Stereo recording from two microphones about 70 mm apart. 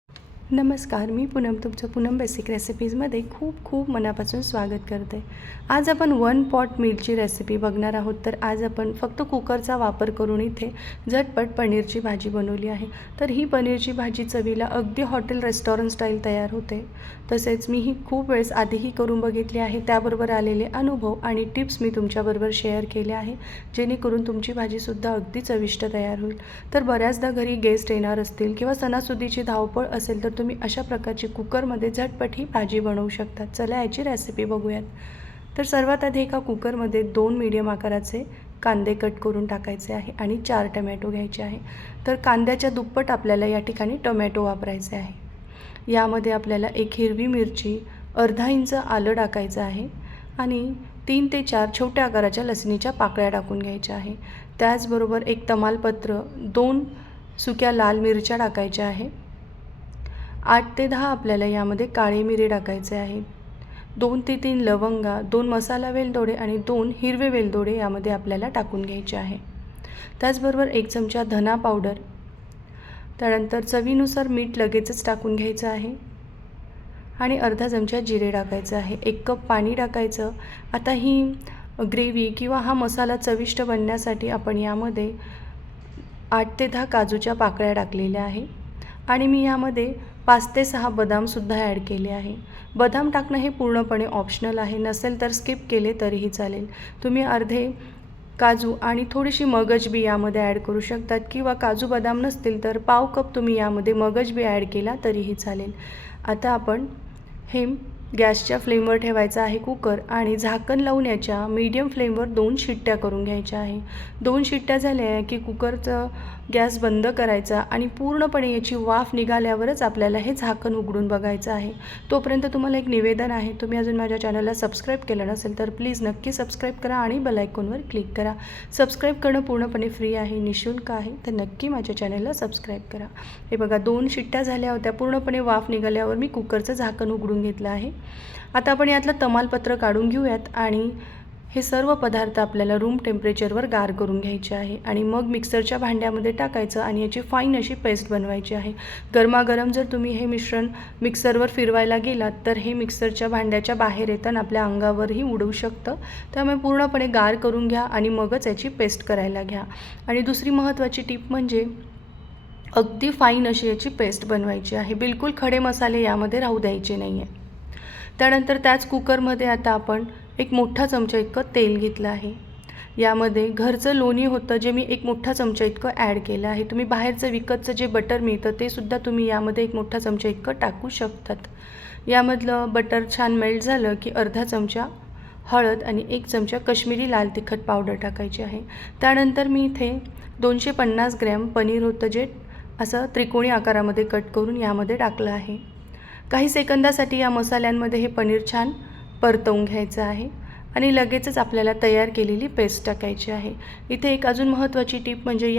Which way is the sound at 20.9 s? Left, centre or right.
Left.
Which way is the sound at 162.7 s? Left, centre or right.
Left.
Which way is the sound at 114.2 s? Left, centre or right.
Left.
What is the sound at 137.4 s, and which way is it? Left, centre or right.
A woman's voice, left.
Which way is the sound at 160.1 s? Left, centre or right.
Left.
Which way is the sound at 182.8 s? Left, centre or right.
Left.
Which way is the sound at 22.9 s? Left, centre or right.
Left.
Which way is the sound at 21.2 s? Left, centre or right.
Left.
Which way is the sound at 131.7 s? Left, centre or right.
Left.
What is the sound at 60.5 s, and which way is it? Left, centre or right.
A woman's voice, left.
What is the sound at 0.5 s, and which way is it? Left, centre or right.
A woman's voice, left.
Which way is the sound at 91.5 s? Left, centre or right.
Left.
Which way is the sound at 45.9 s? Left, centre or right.
Left.